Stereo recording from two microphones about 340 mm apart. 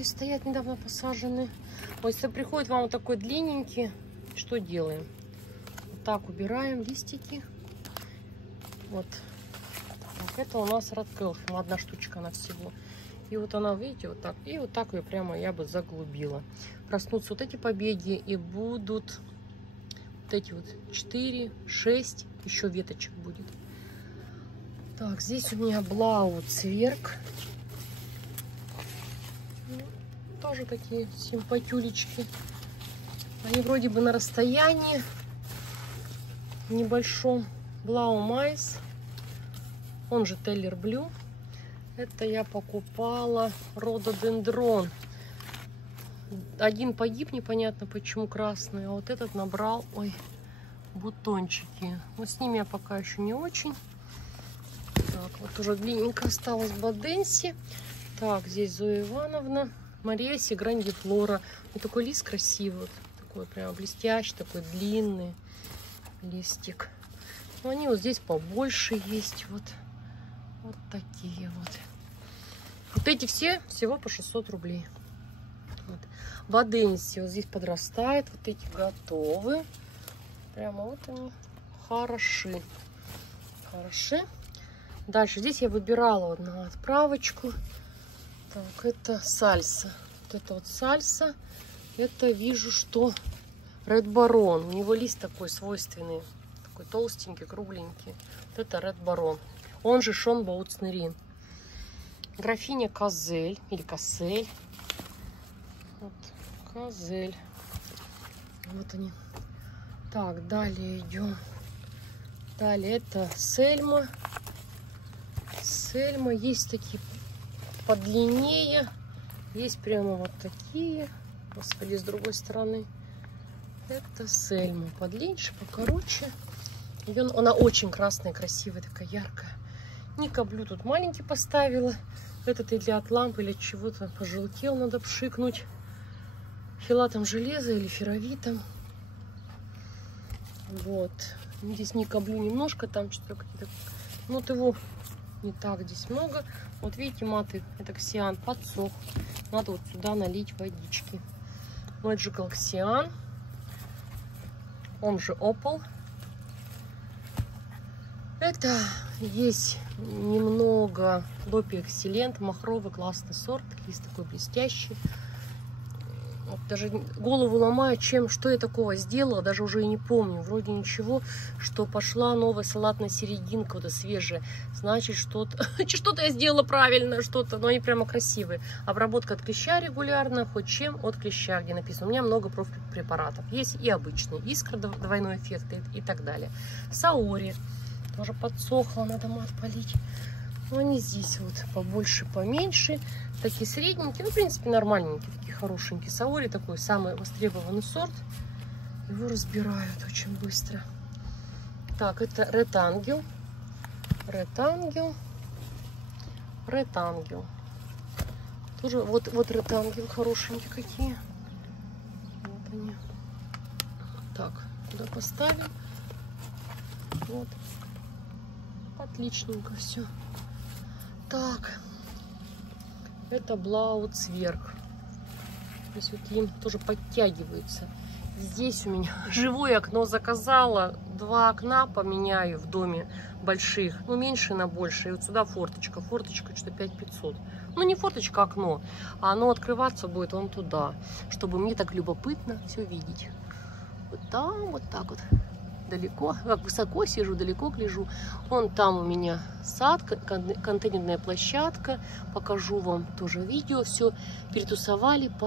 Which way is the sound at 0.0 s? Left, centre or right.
Centre.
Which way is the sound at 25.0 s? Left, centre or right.
Centre.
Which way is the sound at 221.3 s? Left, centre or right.
Centre.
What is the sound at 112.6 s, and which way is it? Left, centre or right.
Speech, right.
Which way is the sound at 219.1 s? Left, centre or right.
Centre.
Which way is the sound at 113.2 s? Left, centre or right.
Centre.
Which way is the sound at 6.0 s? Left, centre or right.
Centre.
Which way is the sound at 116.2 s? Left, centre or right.
Centre.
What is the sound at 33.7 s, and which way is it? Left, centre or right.
Speech, centre.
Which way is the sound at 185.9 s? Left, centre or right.
Centre.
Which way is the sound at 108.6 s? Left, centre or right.
Centre.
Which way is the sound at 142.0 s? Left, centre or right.
Centre.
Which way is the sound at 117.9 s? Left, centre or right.
Centre.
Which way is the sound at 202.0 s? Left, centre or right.
Centre.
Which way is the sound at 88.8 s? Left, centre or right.
Centre.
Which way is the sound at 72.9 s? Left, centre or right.
Centre.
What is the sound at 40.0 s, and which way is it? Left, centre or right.
Speech, centre.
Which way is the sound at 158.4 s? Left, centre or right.
Centre.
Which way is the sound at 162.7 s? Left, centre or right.
Centre.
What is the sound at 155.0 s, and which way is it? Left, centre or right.
Speech, centre.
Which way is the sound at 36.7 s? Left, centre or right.
Centre.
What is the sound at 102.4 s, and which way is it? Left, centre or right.
Speech, centre.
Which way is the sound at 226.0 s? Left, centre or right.
Centre.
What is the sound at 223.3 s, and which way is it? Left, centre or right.
Speech, centre.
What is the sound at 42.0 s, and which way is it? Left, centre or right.
Speech, centre.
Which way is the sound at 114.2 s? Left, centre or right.
Centre.